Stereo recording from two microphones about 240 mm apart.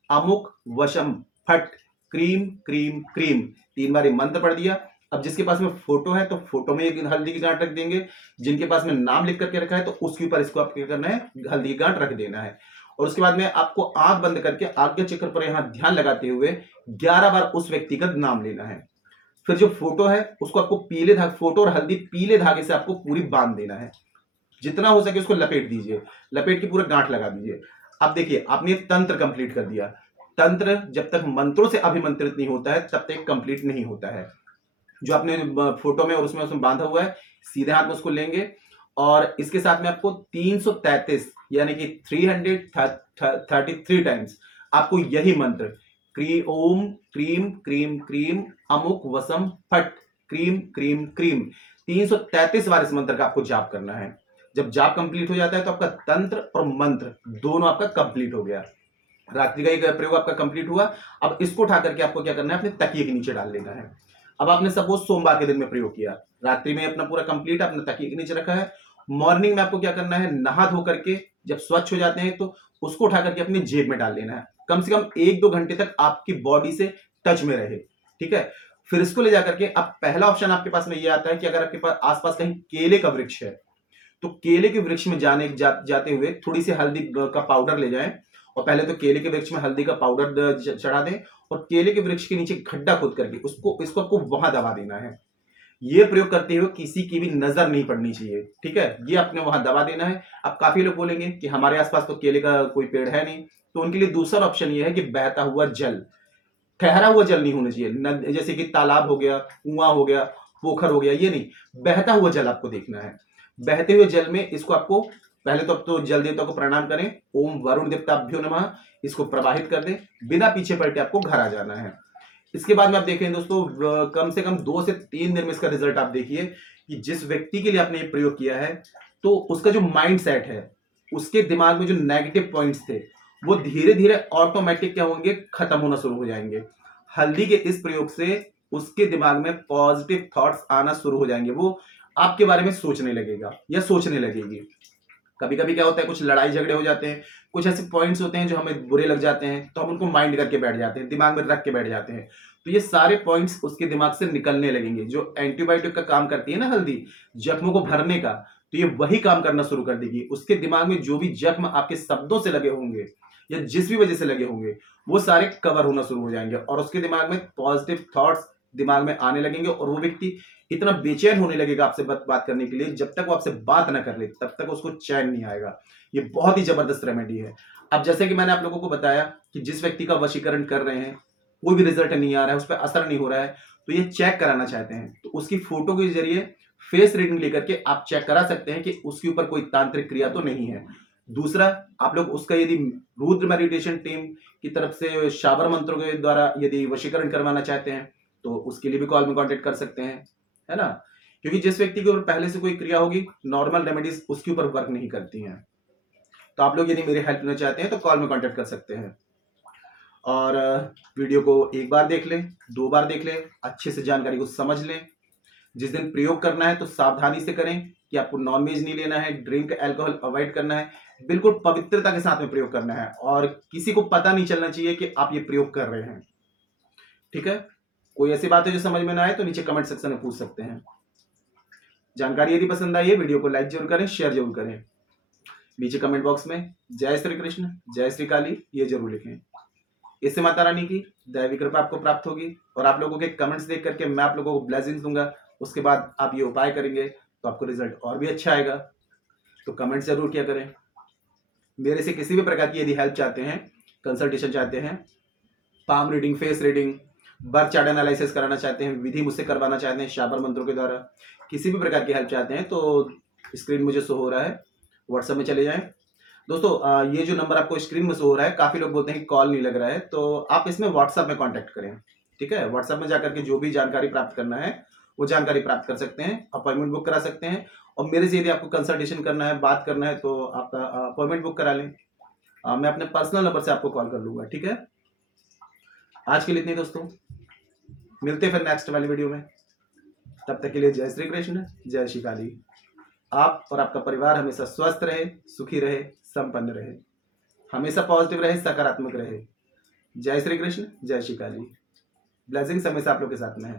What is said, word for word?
अमुक वशम फट cream cream cream, तीन बार मंत्र पढ़ दिया। अब जिसके पास में फोटो है तो फोटो में एक हल्दी की गांठ रख देंगे, जिनके पास में नाम लिख करके रखा है तो उसके ऊपर इसको आपको क्या करना है, हल्दी की गांठ रख देना है। और उसके बाद में आपको आंख बंद करके आज्ञा चक्र पर यहां ध्यान लगाते हुए ग्यारह बार उस व्यक्तिगत नाम लेना है। फिर जो फोटो है उसको आपको पीले धागे, फोटो और हल्दी पीले धागे से आपको पूरी बांध देना है, जितना हो सके उसको लपेट दीजिए, लपेट के पूरा गांठ लगा दीजिए। अब देखिए आपने तंत्र कंप्लीट कर दिया। तंत्र जब तक मंत्रों से अभिमंत्रित नहीं होता है तब तक कंप्लीट नहीं होता है। जो आपने फोटो में और उसमें उसमें बांधा हुआ है, सीधे हाथ में उसको लेंगे और इसके साथ में आपको तीन सौ तैंतीस यानी कि तीन सौ तैंतीस टाइम्स आपको यही मंत्र क्री ओम क्रीम क्रीम क्रीम अमुक वसम फट क्रीम क्रीम क्रीम तीन सौ तैंतीस बार इस मंत्र का आपको जाप करना है। जब जाप कंप्लीट हो जाता है तो आपका तंत्र और मंत्र दोनों आपका कंप्लीट हो गया। रात्रि का एक प्रयोग आपका कंप्लीट हुआ। अब इसको उठा करके आपको क्या करना है, अपने तकिए के नीचे डाल लेना है। अब आपने सपोज सोमवार के दिन में प्रयोग किया, रात्रि में अपना पूरा कंप्लीट अपने तकिए के नीचे रखा है। मॉर्निंग में आपको क्या करना है, नहा धो करके जब स्वच्छ हो जाते हैं तो उसको उठा करके अपनी जेब में डाल लेना है। कम से कम एक दो घंटे तक आपकी बॉडी से टच में रहे, ठीक है। फिर इसको ले जाकर के अब पहला ऑप्शन आपके पास में ये आता है कि अगर आपके पास आसपास कहीं केले का वृक्ष है तो केले के वृक्ष में जाने जा, जाते हुए थोड़ी सी हल्दी का पाउडर ले जाएं और पहले तो केले के वृक्ष में हल्दी का पाउडर चढ़ा दें और केले के वृक्ष के नीचे खड्डा खोद करके उसको इसको आपको वहां दबा देना है। ये प्रयोग करते हुए किसी की भी नजर नहीं पड़नी चाहिए, ठीक है। ये आपने वहां दबा देना है। अब काफी लोग बोलेंगे कि हमारे आसपास तो केले का कोई पेड़ है नहीं, तो उनके लिए दूसरा ऑप्शन ये है कि बहता हुआ जल, ठहरा हुआ जल नहीं होना चाहिए, जैसे कि तालाब हो गया, कुआं हो गया, पोखर हो गया, ये नहीं, बहता हुआ जल आपको देखना है। बहते हुए जल में इसको आपको पहले तो अब तो जल देवता को प्रणाम करें, ओम वरुण देवताभ्यो नमः, इसको प्रवाहित कर दें, बिना पीछे पलटे आपको घर आ जाना है। इसके बाद में आप देखें दोस्तों, कम से कम दो से तीन दिन में इसका रिजल्ट आप देखिए कि जिस व्यक्ति के लिए आपने ये प्रयोग किया है तो उसका जो माइंड सेट है, उसके दिमाग में जो नेगेटिव पॉइंट्स थे वो धीरे धीरे ऑटोमेटिक क्या होंगे, खत्म होना शुरू हो जाएंगे। हल्दी के इस प्रयोग से उसके दिमाग में पॉजिटिव थॉट्स आना शुरू हो जाएंगे, वो आपके बारे में सोचने लगेगा या सोचने लगेगी। कभी कभी क्या होता है, कुछ लड़ाई झगड़े हो जाते हैं, कुछ ऐसे पॉइंट्स होते हैं जो हमें बुरे लग जाते हैं तो हम उनको माइंड करके बैठ जाते हैं, दिमाग में रख के बैठ जाते हैं, तो ये सारे पॉइंट्स उसके दिमाग से निकलने लगेंगे। जो एंटीबायोटिक का काम करती है ना हल्दी, जख्मों को भरने का, तो ये वही काम करना शुरू कर देगी। उसके दिमाग में जो भी जख्म आपके शब्दों से लगे होंगे या जिस भी वजह से लगे होंगे वो सारे कवर होना शुरू हो जाएंगे और उसके दिमाग में पॉजिटिव थॉट्स दिमाग में आने लगेंगे और वो व्यक्ति इतना बेचैन होने लगेगा आपसे बात करने के लिए, जब तक वो आपसे बात ना कर ले तब तक उसको चैन नहीं आएगा। ये बहुत ही जबरदस्त रेमेडी है। अब जैसे कि मैंने आप लोगों को बताया कि जिस व्यक्ति का वशीकरण कर रहे हैं कोई भी रिजल्ट नहीं आ रहा है, उस पर असर नहीं हो रहा है, तो ये चेक कराना चाहते हैं तो उसकी फोटो के जरिए फेस रीडिंग लेकर के आप चेक करा सकते हैं कि उसके ऊपर कोई तांत्रिक क्रिया तो नहीं है। दूसरा, आप लोग उसका यदि रुद्र मेडिटेशन टीम की तरफ से शाबर मंत्रों के द्वारा यदि वशीकरण करवाना चाहते हैं तो उसके लिए भी कॉल में कांटेक्ट कर सकते हैं, है ना, क्योंकि जिस व्यक्ति के ऊपर पहले से कोई क्रिया होगी नॉर्मल रेमेडीज उसके ऊपर वर्क नहीं करती हैं। तो आप लोग यदि मेरी हेल्प लेना चाहते हैं तो कॉल में कांटेक्ट कर सकते हैं और वीडियो को एक बार देख लें, दो बार देख लें, अच्छे से जानकारी को समझ लें। जिस दिन प्रयोग करना है तो सावधानी से करें कि आपको नॉनवेज नहीं लेना है, ड्रिंक अल्कोहल अवॉइड करना है, बिल्कुल पवित्रता के साथ में प्रयोग करना है और किसी को पता नहीं चलना चाहिए कि आप ये प्रयोग कर रहे हैं। ठीक है, कोई ऐसी बात है जो समझ में ना आए तो नीचे कमेंट सेक्शन में पूछ सकते हैं। जानकारी यदि पसंद आई है वीडियो को लाइक जरूर करें, शेयर जरूर करें। नीचे कमेंट बॉक्स में जय श्री कृष्ण, जय श्री काली ये जरूर लिखें। इससे माता रानी की दैवी कृपा आपको प्राप्त होगी और आप लोगों के कमेंट्स देख करके मैं आप लोगों को ब्लेसिंग्स दूंगा। उसके बाद आप ये उपाय करेंगे तो आपको रिजल्ट और भी अच्छा आएगा। तो कमेंट जरूर किया करें। मेरे से किसी भी प्रकार की यदि हेल्प चाहते हैं, कंसल्टेशन चाहते हैं, palm reading, face reading, birth chart analysis कराना चाहते हैं, विधि मुझसे करवाना चाहते हैं शाबर मंत्रों के द्वारा, किसी भी प्रकार की हेल्प चाहते हैं तो स्क्रीन मुझे शो हो रहा है, व्हाट्सएप में चले जाएं। दोस्तों ये जो नंबर आपको स्क्रीन में शो हो रहा है, काफ़ी लोग बोलते हैं कि कॉल नहीं लग रहा है, तो आप इसमें व्हाट्सएप में कॉन्टैक्ट करें। ठीक है, व्हाट्सएप में जाकर के जो भी जानकारी प्राप्त करना है वो जानकारी प्राप्त कर सकते हैं, अपॉइंटमेंट बुक करा सकते हैं और मेरे से यदि आपको कंसल्टेशन करना है, बात करना है तो आप अपॉइंटमेंट बुक करा लें। आ, मैं अपने पर्सनल नंबर से आपको कॉल कर लूँगा। ठीक है, आज के लिए इतनी दोस्तों, मिलते हैं फिर नेक्स्ट वाली वीडियो में। तब तक के लिए जय श्री कृष्ण, जय श्री काली। आप और आपका परिवार हमेशा स्वस्थ रहे, सुखी रहे, संपन्न रहे, हमेशा पॉजिटिव रहे, सकारात्मक रहे। जय श्री कृष्ण, जय श्री काली। ब्लेसिंग्स हमेशा आप लोग के साथ में है।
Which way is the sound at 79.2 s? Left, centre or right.
Left.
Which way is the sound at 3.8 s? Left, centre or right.
Left.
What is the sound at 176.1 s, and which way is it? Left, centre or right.
Speech, left.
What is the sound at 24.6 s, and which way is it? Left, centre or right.
Speech, left.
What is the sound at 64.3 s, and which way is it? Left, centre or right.
Speech, left.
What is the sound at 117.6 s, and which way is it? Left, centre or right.
Speech, left.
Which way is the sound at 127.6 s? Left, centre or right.
Left.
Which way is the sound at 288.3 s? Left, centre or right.
Left.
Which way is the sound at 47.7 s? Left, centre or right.
Left.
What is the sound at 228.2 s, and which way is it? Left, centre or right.
Speech, left.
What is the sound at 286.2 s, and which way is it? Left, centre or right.
Speech, left.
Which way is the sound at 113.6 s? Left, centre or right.
Left.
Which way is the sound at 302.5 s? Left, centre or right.
Left.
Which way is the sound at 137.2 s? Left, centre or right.
Left.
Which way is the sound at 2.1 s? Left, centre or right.
Left.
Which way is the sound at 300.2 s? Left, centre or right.
Left.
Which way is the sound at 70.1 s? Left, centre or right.
Left.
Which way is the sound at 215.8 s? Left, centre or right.
Left.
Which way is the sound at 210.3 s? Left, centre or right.
Left.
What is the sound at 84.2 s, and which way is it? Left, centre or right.
Speech, left.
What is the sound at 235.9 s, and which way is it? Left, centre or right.
Speech, left.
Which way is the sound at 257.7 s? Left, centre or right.
Left.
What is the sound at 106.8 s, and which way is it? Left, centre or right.
Speech, left.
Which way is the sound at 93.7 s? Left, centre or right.
Left.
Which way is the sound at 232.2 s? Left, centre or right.
Left.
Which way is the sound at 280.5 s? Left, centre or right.
Left.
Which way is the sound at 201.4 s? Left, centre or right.
Left.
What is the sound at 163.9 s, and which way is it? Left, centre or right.
Speech, left.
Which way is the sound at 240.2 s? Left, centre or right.
Left.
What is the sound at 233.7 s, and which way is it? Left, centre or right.
Speech, left.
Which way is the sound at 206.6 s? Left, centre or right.
Left.